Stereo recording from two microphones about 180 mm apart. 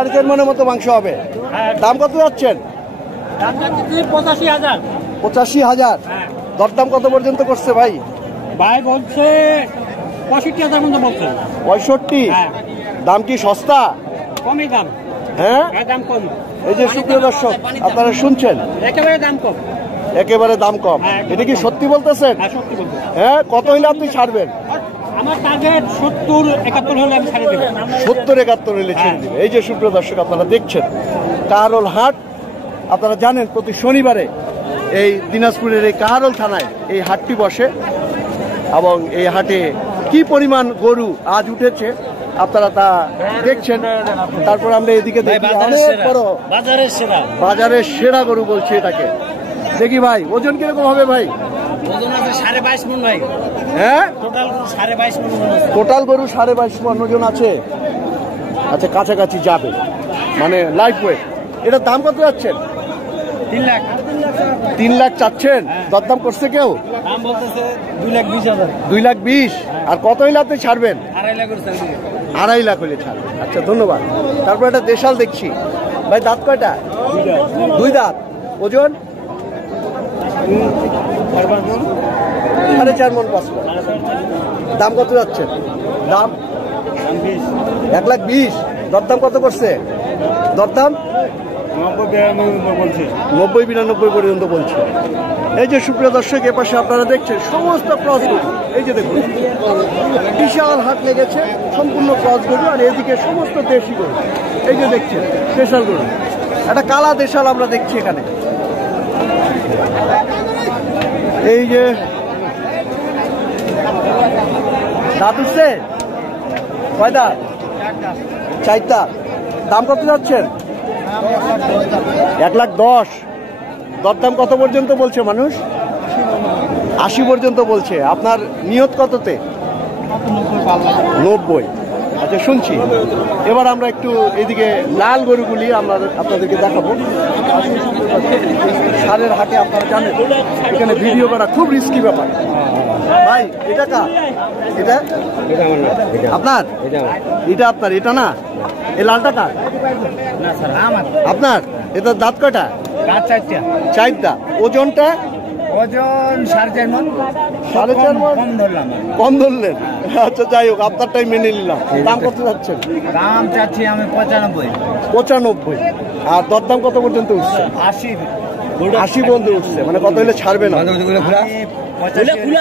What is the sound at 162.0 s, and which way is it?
A man's voice, 15° left (ahead or behind).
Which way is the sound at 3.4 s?
20° right (ahead or behind).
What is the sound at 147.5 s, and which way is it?
A man's voice, 5° left (ahead or behind).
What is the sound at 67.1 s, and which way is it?
Speech, 35° right (ahead or behind).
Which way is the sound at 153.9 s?
Centre (ahead or behind).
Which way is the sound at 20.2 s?
Centre (ahead or behind).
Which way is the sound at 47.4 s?
5° left (ahead or behind).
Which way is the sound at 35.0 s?
5° right (ahead or behind).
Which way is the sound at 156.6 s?
60° left (ahead or behind).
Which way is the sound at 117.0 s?
10° left (ahead or behind).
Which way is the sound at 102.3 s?
15° right (ahead or behind).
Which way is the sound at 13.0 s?
Centre (ahead or behind).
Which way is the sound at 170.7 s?
70° right (ahead or behind).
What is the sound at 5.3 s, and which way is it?
A man's voice, 25° left (ahead or behind).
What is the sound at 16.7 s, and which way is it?
A man's voice, 10° left (ahead or behind).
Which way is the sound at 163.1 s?
55° left (ahead or behind).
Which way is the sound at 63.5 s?
55° right (ahead or behind).